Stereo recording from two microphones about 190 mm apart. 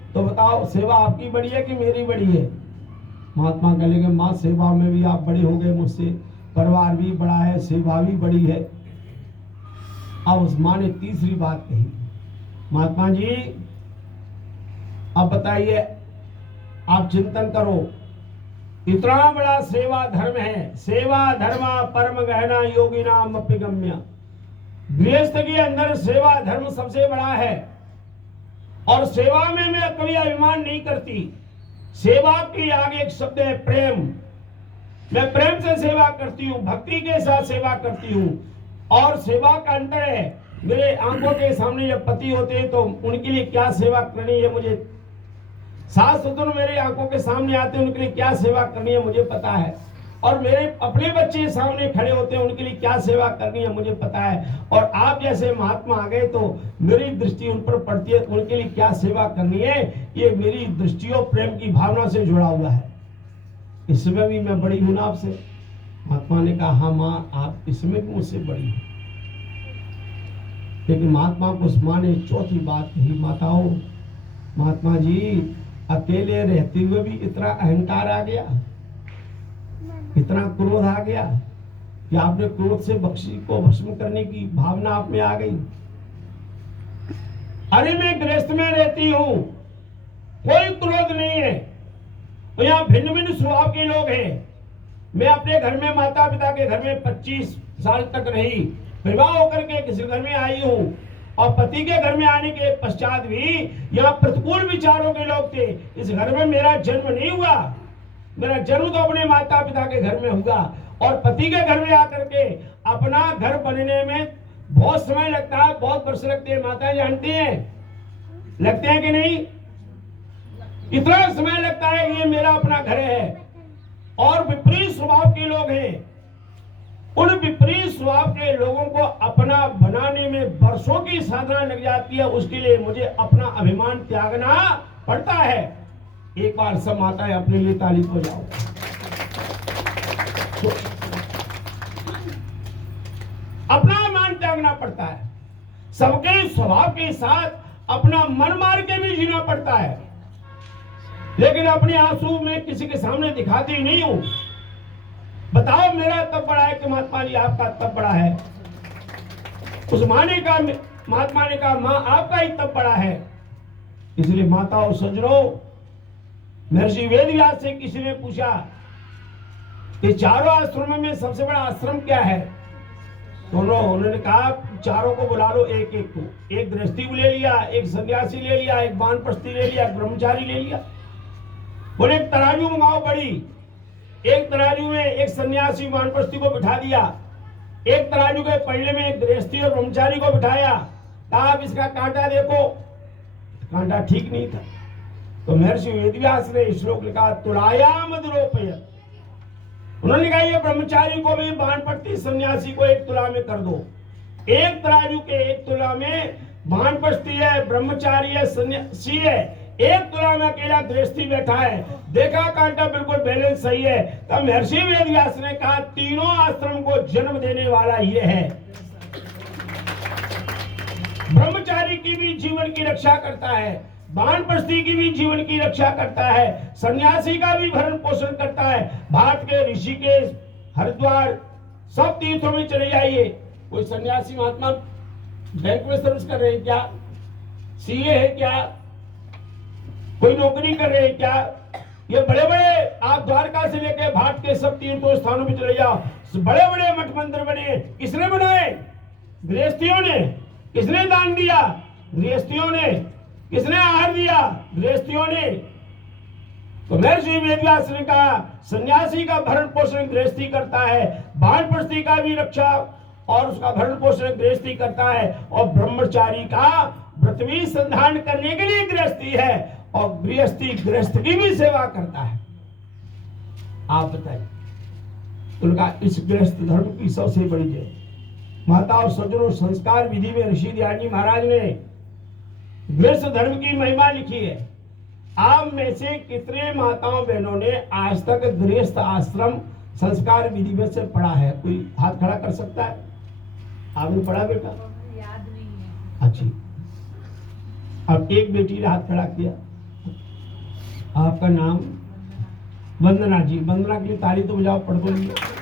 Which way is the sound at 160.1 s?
60° left (ahead or behind).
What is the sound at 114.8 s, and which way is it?
A man's voice, 60° left (ahead or behind).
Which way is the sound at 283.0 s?
60° left (ahead or behind).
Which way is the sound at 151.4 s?
65° left (ahead or behind).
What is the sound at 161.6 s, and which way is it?
A man's voice, 60° left (ahead or behind).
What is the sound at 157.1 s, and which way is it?
A man's voice, 60° left (ahead or behind).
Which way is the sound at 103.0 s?
60° left (ahead or behind).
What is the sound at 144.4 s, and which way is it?
Speech, 60° left (ahead or behind).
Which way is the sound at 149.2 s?
65° left (ahead or behind).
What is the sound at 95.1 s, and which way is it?
A man's voice, 60° left (ahead or behind).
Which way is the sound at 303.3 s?
60° left (ahead or behind).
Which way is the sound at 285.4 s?
60° left (ahead or behind).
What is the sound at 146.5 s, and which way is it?
A man's voice, 60° left (ahead or behind).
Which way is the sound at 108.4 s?
60° left (ahead or behind).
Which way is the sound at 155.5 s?
60° left (ahead or behind).